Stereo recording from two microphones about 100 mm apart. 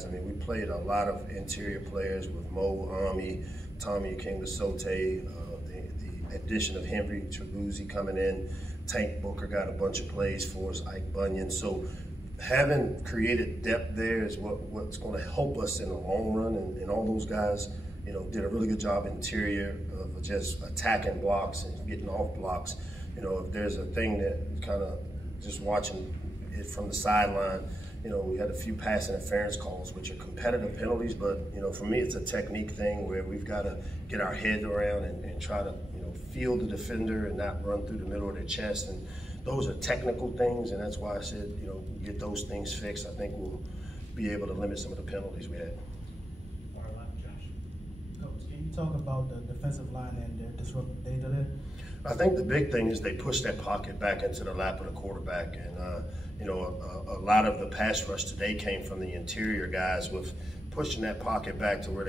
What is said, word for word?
I mean, we played a lot of interior players with Mo, Ami, Tommy Akingbissote, uh, the, the addition of Henry Trabuzzi coming in. Tank Booker got a bunch of plays for us, Ike Bunyan. So having created depth there is what, what's going to help us in the long run. And, and all those guys, you know, did a really good job interior of just attacking blocks and getting off blocks. You know, if there's a thing that kind of just watching it from the sideline, you know, we had a few pass interference calls, which are competitive penalties, but, you know, for me, it's a technique thing where we've got to get our head around and, and try to, you know, feel the defender and not run through the middle of their chest. And those are technical things, and that's why I said, you know, get those things fixed. I think we'll be able to limit some of the penalties we had. All right, Josh. Coach, can you talk about the defensive line and their disruptive data there? I think the big thing is they push that pocket back into the lap of the quarterback. And, uh, you know, a, a lot of the pass rush today came from the interior guys with pushing that pocket back to where they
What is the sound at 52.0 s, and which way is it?
A man's voice, centre (ahead or behind).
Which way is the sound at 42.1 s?
Centre (ahead or behind).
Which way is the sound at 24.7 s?
15° right (ahead or behind).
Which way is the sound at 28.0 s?
10° left (ahead or behind).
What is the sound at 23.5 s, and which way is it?
A man's voice, 20° left (ahead or behind).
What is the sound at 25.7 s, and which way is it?
A man's voice, 5° left (ahead or behind).